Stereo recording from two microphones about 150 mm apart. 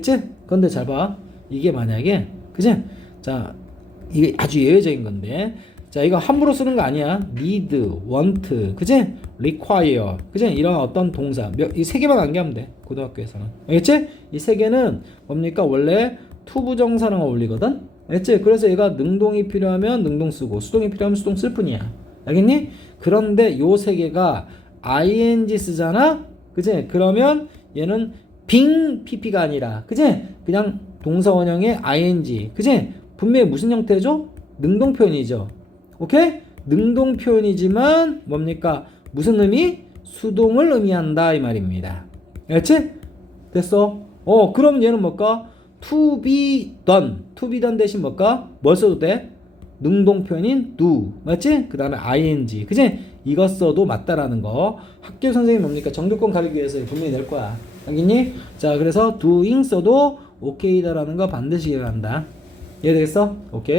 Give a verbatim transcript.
그치? 근데 잘 봐. 이게 만약에, 그치? 자, 이게 아주 예외적인 건데. 자, 이거 함부로 쓰는 거 아니야. need, want, 그치? require, 그치? 이런 어떤 동사. 이 세 개만 암기하면 돼. 고등학교에서는. 알겠지? 이 세 개는 뭡니까? 원래 투부정사랑 어울리거든? 알겠지? 그래서 얘가 능동이 필요하면 능동 쓰고, 수동이 필요하면 수동 쓸 뿐이야. 알겠니? 그런데 요 세 개가 아이엔지 쓰잖아? 그치? 그러면 얘는 빙 피피가 아니라, 그치? 그냥 동사 원형의 아이엔지, 그치? 분명히 무슨 형태죠? 능동 표현이죠. 오케이? 능동 표현이지만 뭡니까? 무슨 의미? 수동을 의미한다 이 말입니다. 알겠지? 됐어? 어, 그럼 얘는 뭘까? to be done. to be done 대신 뭘까? 뭘 써도 돼? 능동 표현인 do. 맞지? 그 다음에 ing. 그치? 이거 써도 맞다라는 거. 학교 선생님이 뭡니까? 정교권 가리기 위해서 분명히 낼 거야. 알겠니? 자, 그래서 doing 써도 오케이다라는 거 반드시 기억한다. 이해되겠어? 오케이.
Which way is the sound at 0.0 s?
25° left (ahead or behind).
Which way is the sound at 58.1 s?
35° left (ahead or behind).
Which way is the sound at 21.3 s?
30° left (ahead or behind).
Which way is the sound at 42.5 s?
30° left (ahead or behind).